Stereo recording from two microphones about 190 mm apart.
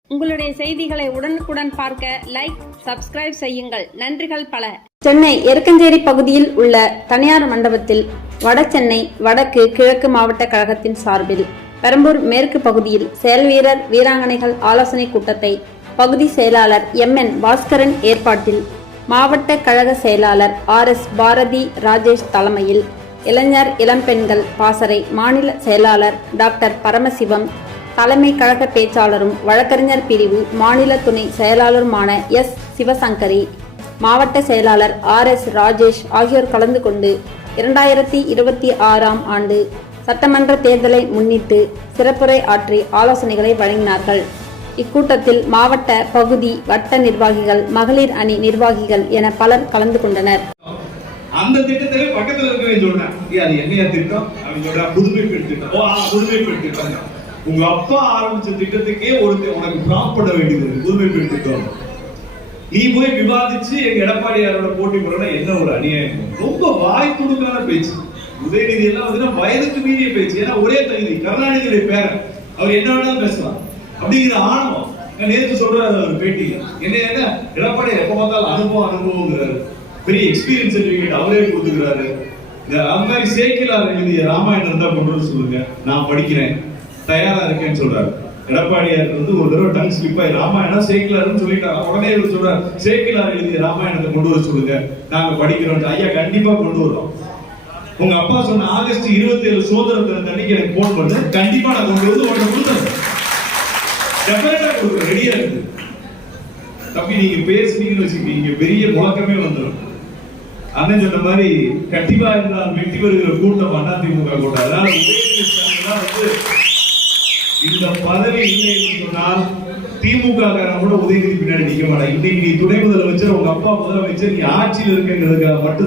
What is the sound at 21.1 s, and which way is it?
A woman's voice, 15° left (ahead or behind).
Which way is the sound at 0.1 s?
10° left (ahead or behind).